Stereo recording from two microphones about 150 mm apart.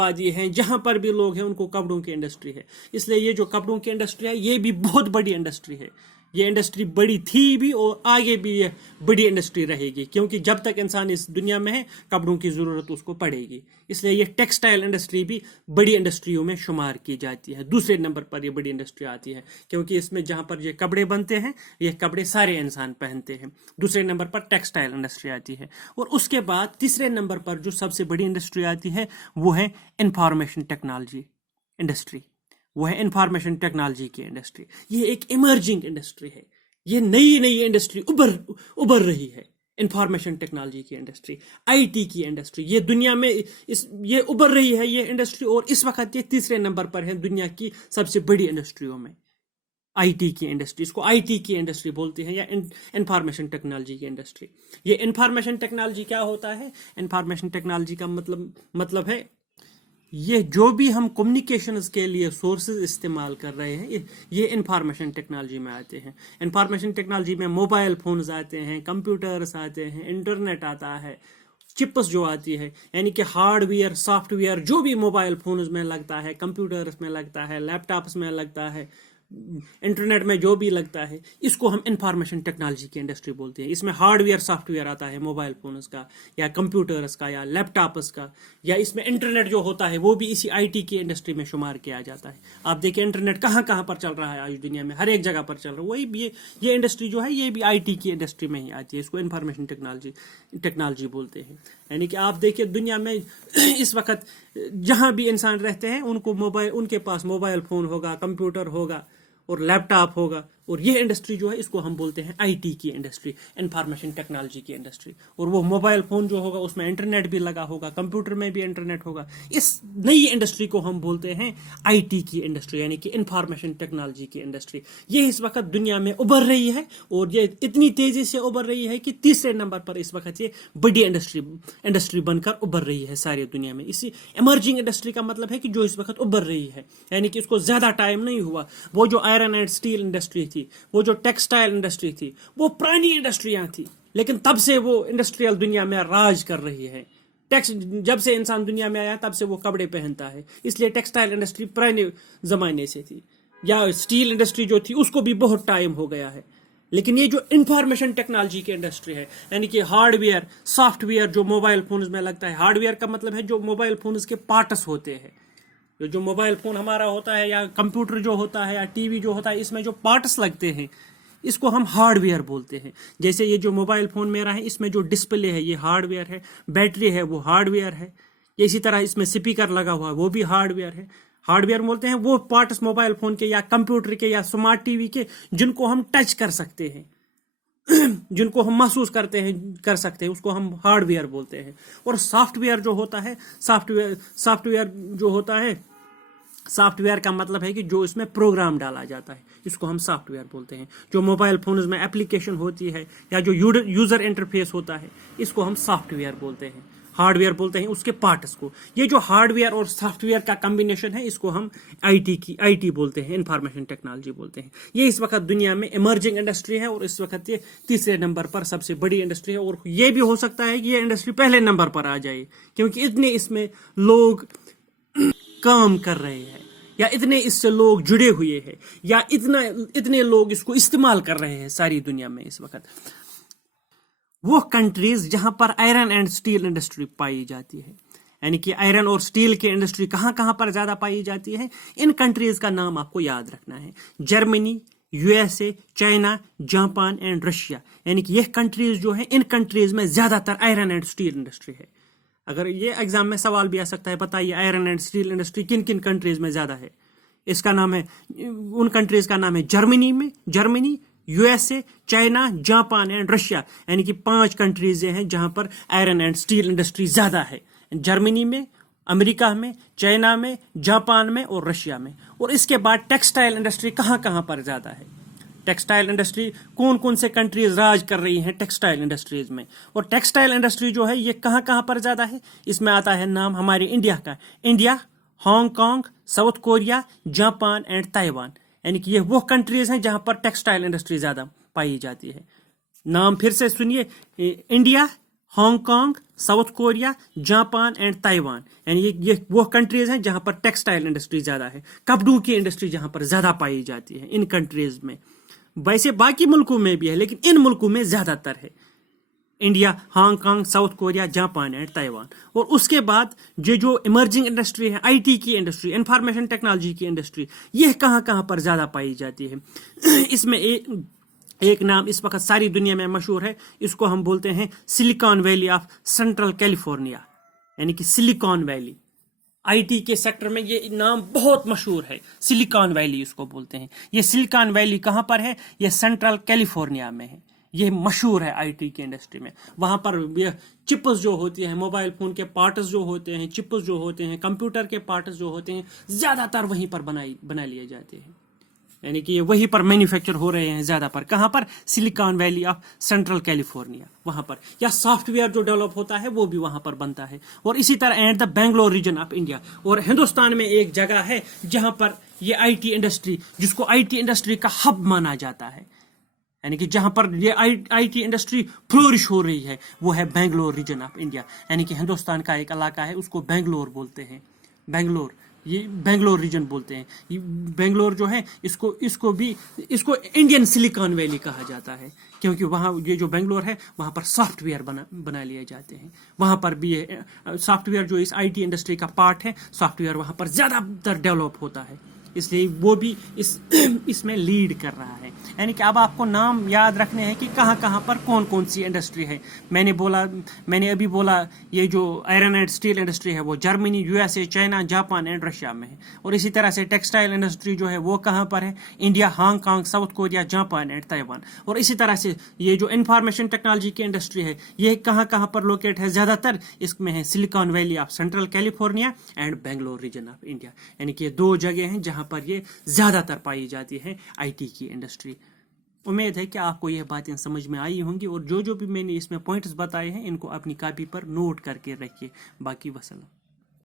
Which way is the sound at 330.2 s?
50° right (ahead or behind).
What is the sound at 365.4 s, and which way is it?
Speech, 30° right (ahead or behind).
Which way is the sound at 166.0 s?
30° right (ahead or behind).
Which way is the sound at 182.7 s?
20° right (ahead or behind).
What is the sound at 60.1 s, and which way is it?
Speech, 25° right (ahead or behind).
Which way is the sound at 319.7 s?
20° right (ahead or behind).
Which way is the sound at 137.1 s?
30° right (ahead or behind).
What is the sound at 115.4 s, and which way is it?
Speech, 25° right (ahead or behind).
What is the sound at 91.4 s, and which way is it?
Speech, 30° right (ahead or behind).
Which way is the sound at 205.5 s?
15° right (ahead or behind).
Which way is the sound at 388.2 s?
25° right (ahead or behind).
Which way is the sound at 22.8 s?
25° right (ahead or behind).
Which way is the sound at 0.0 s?
30° right (ahead or behind).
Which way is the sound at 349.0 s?
35° right (ahead or behind).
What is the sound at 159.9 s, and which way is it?
Speech, 35° right (ahead or behind).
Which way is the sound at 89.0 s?
45° right (ahead or behind).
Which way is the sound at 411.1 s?
25° right (ahead or behind).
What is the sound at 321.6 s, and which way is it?
Speech, 20° right (ahead or behind).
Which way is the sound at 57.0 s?
20° right (ahead or behind).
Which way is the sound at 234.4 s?
25° right (ahead or behind).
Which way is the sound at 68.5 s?
25° right (ahead or behind).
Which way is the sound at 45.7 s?
30° right (ahead or behind).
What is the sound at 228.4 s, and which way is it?
Speech, 20° right (ahead or behind).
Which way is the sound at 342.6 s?
35° right (ahead or behind).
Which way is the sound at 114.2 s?
45° right (ahead or behind).